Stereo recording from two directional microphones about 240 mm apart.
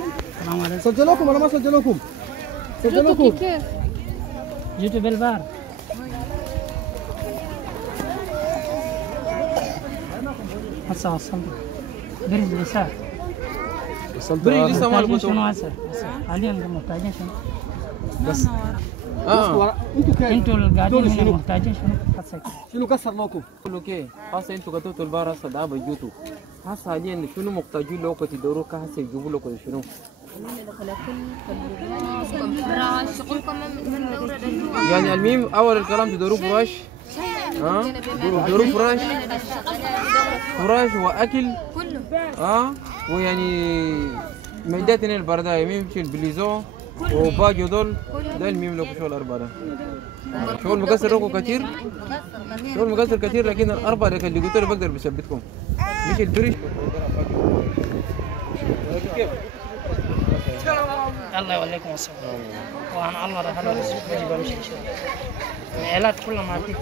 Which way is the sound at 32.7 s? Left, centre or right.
Centre.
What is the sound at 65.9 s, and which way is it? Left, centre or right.
Speech, centre.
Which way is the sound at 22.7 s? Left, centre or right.
Left.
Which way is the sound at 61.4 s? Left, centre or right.
Centre.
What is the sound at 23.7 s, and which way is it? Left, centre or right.
Speech, centre.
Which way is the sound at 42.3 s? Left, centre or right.
Centre.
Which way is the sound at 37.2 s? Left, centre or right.
Centre.